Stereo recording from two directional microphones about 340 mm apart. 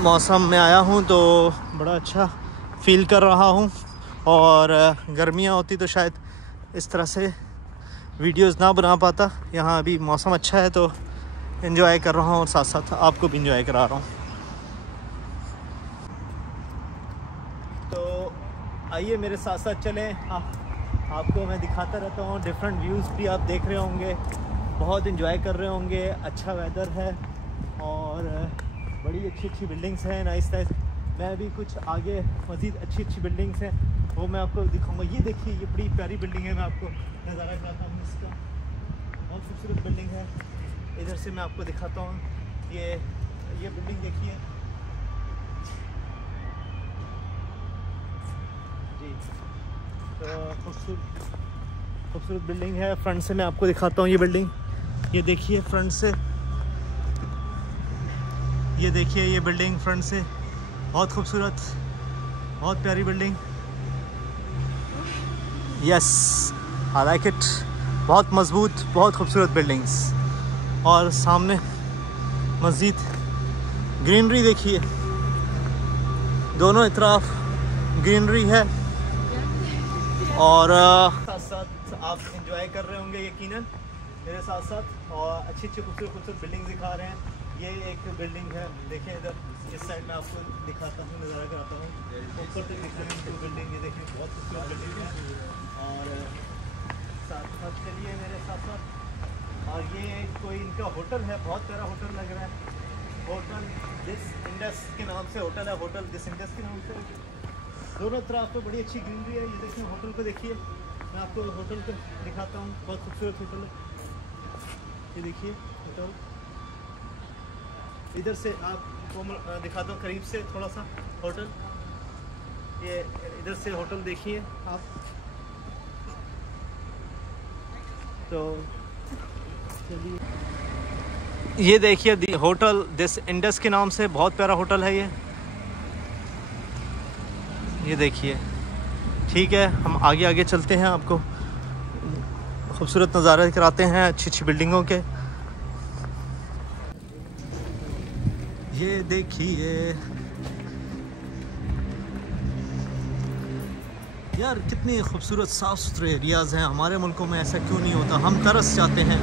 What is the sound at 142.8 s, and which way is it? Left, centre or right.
Speech, centre.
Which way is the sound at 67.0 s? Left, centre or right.
Centre.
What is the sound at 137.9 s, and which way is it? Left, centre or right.
Speech, centre.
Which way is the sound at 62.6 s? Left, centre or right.
Centre.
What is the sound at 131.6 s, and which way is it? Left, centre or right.
Speech, centre.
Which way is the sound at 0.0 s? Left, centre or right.
Centre.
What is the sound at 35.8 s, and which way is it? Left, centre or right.
Speech, centre.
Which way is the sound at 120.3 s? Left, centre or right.
Centre.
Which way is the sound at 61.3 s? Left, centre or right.
Centre.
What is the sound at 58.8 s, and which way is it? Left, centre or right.
Speech, centre.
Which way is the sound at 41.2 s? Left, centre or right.
Centre.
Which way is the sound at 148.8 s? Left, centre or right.
Centre.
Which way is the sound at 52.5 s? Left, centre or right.
Centre.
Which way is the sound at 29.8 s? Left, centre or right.
Centre.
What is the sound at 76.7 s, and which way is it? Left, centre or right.
Speech, centre.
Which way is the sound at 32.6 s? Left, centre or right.
Centre.